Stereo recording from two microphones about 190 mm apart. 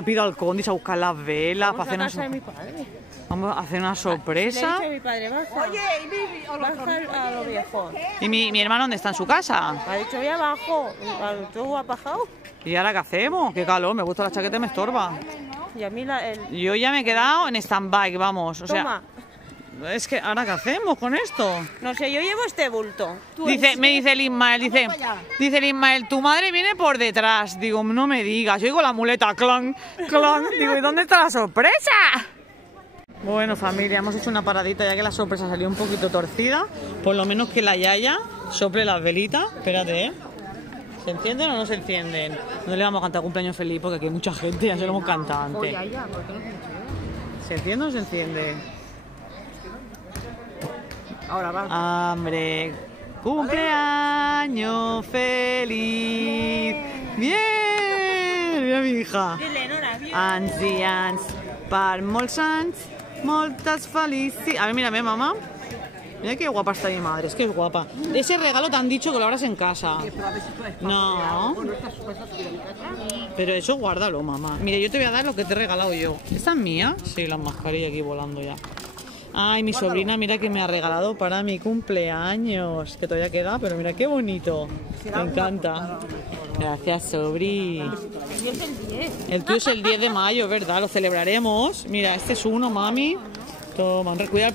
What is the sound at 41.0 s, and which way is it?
A man's voice, 25° left (ahead or behind).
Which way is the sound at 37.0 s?
40° left (ahead or behind).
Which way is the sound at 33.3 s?
10° left (ahead or behind).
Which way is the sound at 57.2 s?
5° left (ahead or behind).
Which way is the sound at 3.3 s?
10° right (ahead or behind).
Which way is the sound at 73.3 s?
40° left (ahead or behind).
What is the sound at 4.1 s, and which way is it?
Speech, 5° left (ahead or behind).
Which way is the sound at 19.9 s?
Centre (ahead or behind).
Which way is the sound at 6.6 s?
45° right (ahead or behind).